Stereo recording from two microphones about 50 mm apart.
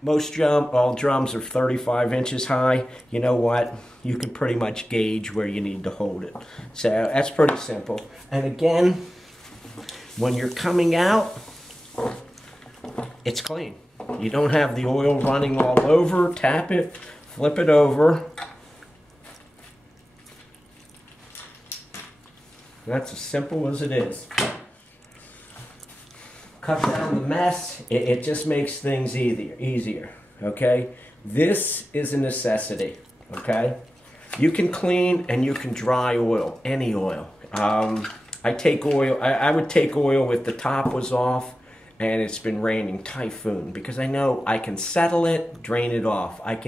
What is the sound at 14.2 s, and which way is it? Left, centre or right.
Speech, centre.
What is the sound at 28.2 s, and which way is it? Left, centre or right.
Speech, left.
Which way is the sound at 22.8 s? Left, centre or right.
Centre.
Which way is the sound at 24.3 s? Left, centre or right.
Centre.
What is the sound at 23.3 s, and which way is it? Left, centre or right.
Speech, centre.